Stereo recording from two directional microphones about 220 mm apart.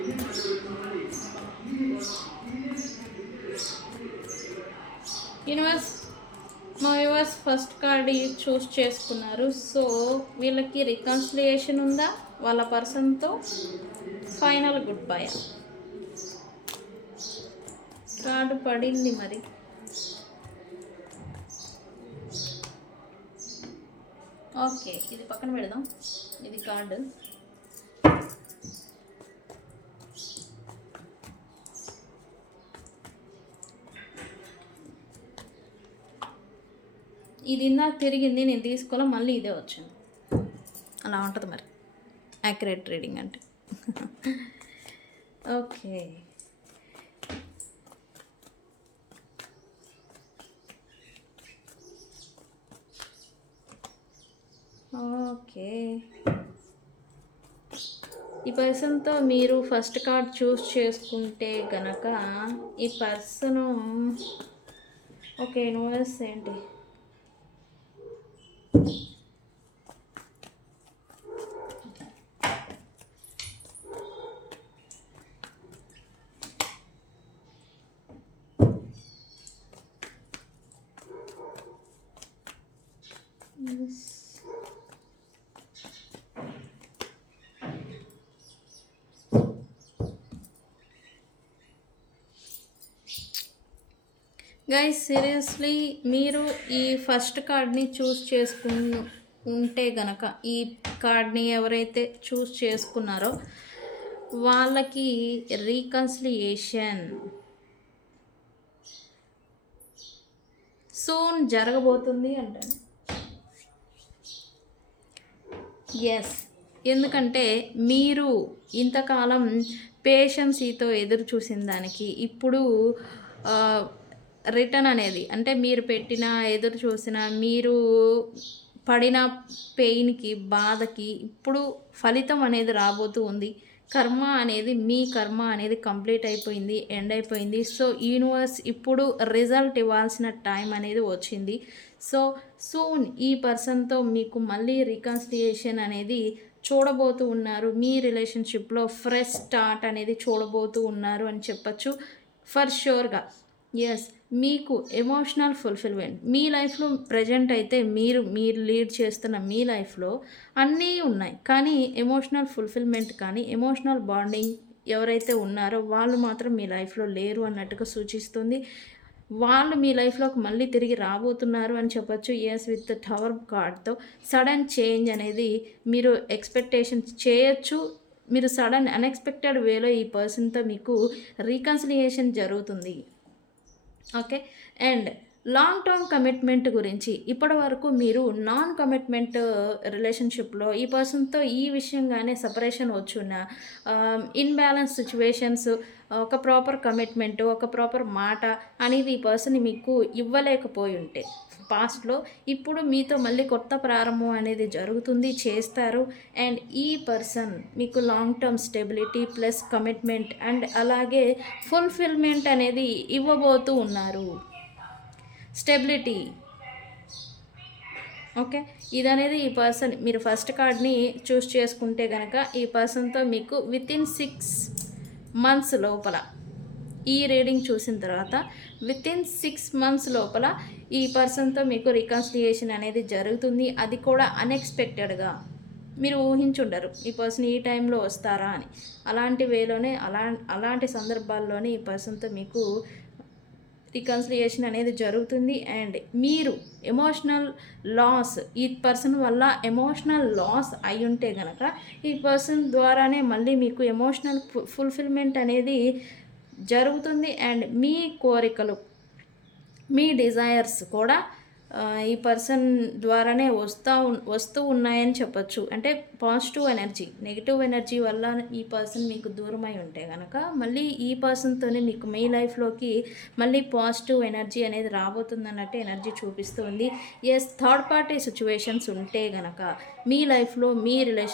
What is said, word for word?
Universe మా viewers first card చూస్ చేసుకున్నారు. So వీళ్ళకి రికన్సిలియేషన్ ఉందా వాళ్ళ పర్సన్తో? ఫైనల్ గుడ్ బై కార్డు పడింది. మరి ఓకే, ఇది పక్కన పెడదాం. ఇది కార్డు. ఇది ఇందాక తిరిగింది, నేను తీసుకోవాలి, మళ్ళీ ఇదే వచ్చింది. అలా ఉంటుంది మరి యాక్యురేట్ రీడింగ్ అంటే. ఓకే, ఓకే ఈ పర్సన్తో మీరు ఫస్ట్ కార్డ్ చూస్ చేసుకుంటే గనక ఈ పర్సను ఓకే యూనివర్స్ ఏంటి గైస్, సీరియస్లీ మీరు ఈ ఫస్ట్ కార్డ్ని చూస్ చేసుకుని ఉంటే గనక, ఈ కార్డ్ని ఎవరైతే చూస్ చేసుకున్నారో వాళ్ళకి రీకన్సిలియేషన్ సూన్ జరగబోతుంది అంటాను. ఎస్, ఎందుకంటే మీరు ఇంతకాలం పేషెన్సీతో ఎదురు చూసిన దానికి ఇప్పుడు రిటర్న్ అనేది, అంటే మీరు పెట్టిన ఎదురు చూసిన మీరు పడిన పెయిన్కి బాధకి ఇప్పుడు ఫలితం అనేది రాబోతూ ఉంది. కర్మ అనేది మీ కర్మ అనేది కంప్లీట్ అయిపోయింది, ఎండ్ అయిపోయింది. సో యూనివర్స్ ఇప్పుడు రిజల్ట్ ఇవ్వాల్సిన టైం అనేది వచ్చింది. సో సూన్ ఈ పర్సన్తో మీకు మళ్ళీ రికన్సిలియేషన్ అనేది చూడబోతూ ఉన్నారు. మీ రిలేషన్షిప్లో ఫ్రెష్ స్టార్ట్ అనేది చూడబోతూ ఉన్నారు అని చెప్పచ్చు ఫర్ షూర్గా. ఎస్, మీకు ఎమోషనల్ ఫుల్ఫిల్మెంట్ మీ లైఫ్లో ప్రజెంట్ అయితే మీరు మీరు లీడ్ చేస్తున్న మీ లైఫ్లో అన్నీ ఉన్నాయి, కానీ ఎమోషనల్ ఫుల్ఫిల్మెంట్ కానీ ఎమోషనల్ బాండింగ్ ఎవరైతే ఉన్నారో వాళ్ళు మాత్రం మీ లైఫ్లో లేరు అన్నట్టుగా సూచిస్తుంది. వాళ్ళు మీ లైఫ్లోకి మళ్ళీ తిరిగి రాబోతున్నారు అని చెప్పచ్చు. Yes, with tower కార్డ్తో sudden change అనేది మీరు ఎక్స్పెక్టేషన్ చేయొచ్చు. మీరు సడన్ అన్ఎక్స్పెక్టెడ్ వేలో ఈ పర్సన్తో మీకు రీకన్సిలియేషన్ జరుగుతుంది. Okay, and long term commitment గురించి ఇప్పటి వరకు మీరు నాన్ కమిట్మెంట్ రిలేషన్షిప్లో ఈ పర్సన్తో ఈ విషయంగానే సపరేషన్ వచ్చున్న ఇన్బ్యాలెన్స్ సిచ్యువేషన్స్, ఒక ప్రాపర్ కమిట్మెంట్, ఒక ప్రాపర్ మాట అనేది ఈ పర్సన్ మీకు ఇవ్వలేకపోయి ఉంటే పాస్ట్లో, ఇప్పుడు మీతో మళ్ళీ కొత్త ప్రారంభం అనేది జరుగుతుంది, చేస్తారు. అండ్ ఈ పర్సన్ మీకు long term stability plus commitment and అలాగే ఫుల్ఫిల్మెంట్ అనేది ఇవ్వబోతూ ఉన్నారు. స్టెబిలిటీ, ఓకే, ఇదనేది ఈ పర్సన్ మీరు ఫస్ట్ కార్డ్ని చూస్ చేసుకుంటే కనుక ఈ పర్సన్తో మీకు విత్ ఇన్ సిక్స్ మంత్స్ లోపల, ఈ రీడింగ్ చూసిన తర్వాత విత్ ఇన్ సిక్స్ మంత్స్ లోపల ఈ పర్సన్తో మీకు రికన్సిలియేషన్ అనేది జరుగుతుంది. అది కూడా అన్ఎక్స్పెక్టెడ్గా, మీరు ఊహించుండరు ఈ పర్సన్ ఈ టైంలో వస్తారా అని. అలాంటి వేలోనే అలా అలాంటి సందర్భాల్లోనే ఈ పర్సన్తో మీకు రికన్సిలియేషన్ అనేది జరుగుతుంది. అండ్ మీరు ఎమోషనల్ లాస్, ఈ పర్సన్ వల్ల ఎమోషనల్ లాస్ అయి ఉంటే కనుక ఈ పర్సన్ ద్వారానే మళ్ళీ మీకు ఎమోషనల్ ఫుల్ఫిల్మెంట్ అనేది జరుగుతుంది. అండ్ మీ కోరికలు, మీ డిజైర్స్ కూడా ఈ పర్సన్ ద్వారానే వస్తూ వస్తూ ఉన్నాయని చెప్పచ్చు. అంటే పాజిటివ్ ఎనర్జీ, నెగిటివ్ ఎనర్జీ వల్ల ఈ పర్సన్ మీకు దూరమై ఉంటే కనుక మళ్ళీ ఈ పర్సన్తోనే మీకు మీ లైఫ్లోకి మళ్ళీ పాజిటివ్ ఎనర్జీ అనేది రాబోతుంది అన్నట్టు ఎనర్జీ చూపిస్తుంది. ఎస్, థర్డ్ పార్టీ సిచ్యువేషన్స్ ఉంటే కనుక మీ లైఫ్లో మీ రిలేషన్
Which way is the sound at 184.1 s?
50° left (ahead or behind).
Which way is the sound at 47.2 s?
30° left (ahead or behind).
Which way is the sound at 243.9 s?
45° left (ahead or behind).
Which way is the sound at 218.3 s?
45° left (ahead or behind).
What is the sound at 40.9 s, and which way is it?
A woman's voice, 50° left (ahead or behind).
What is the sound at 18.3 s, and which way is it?
A woman's voice, 45° left (ahead or behind).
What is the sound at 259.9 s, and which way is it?
A woman's voice, 45° left (ahead or behind).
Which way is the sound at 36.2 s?
25° left (ahead or behind).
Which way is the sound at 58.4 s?
45° left (ahead or behind).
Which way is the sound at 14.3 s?
45° left (ahead or behind).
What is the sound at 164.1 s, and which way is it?
A woman's voice, 50° left (ahead or behind).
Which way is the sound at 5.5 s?
45° left (ahead or behind).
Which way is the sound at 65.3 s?
45° left (ahead or behind).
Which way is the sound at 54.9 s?
35° left (ahead or behind).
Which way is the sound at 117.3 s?
50° left (ahead or behind).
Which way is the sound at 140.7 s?
45° left (ahead or behind).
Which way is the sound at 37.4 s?
45° left (ahead or behind).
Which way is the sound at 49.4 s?
25° left (ahead or behind).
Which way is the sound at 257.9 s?
45° left (ahead or behind).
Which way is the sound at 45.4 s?
40° left (ahead or behind).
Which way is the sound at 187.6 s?
50° left (ahead or behind).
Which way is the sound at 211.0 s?
50° left (ahead or behind).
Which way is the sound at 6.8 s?
45° left (ahead or behind).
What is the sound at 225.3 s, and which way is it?
A woman's voice, 50° left (ahead or behind).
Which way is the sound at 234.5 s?
45° left (ahead or behind).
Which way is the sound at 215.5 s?
45° left (ahead or behind).